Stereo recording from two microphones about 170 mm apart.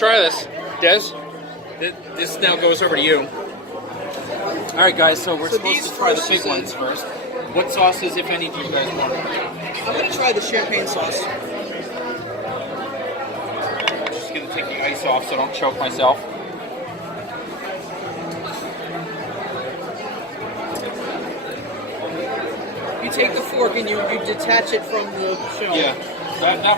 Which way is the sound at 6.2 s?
55° right (ahead or behind).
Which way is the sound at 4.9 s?
20° left (ahead or behind).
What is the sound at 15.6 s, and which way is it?
Speech, 30° left (ahead or behind).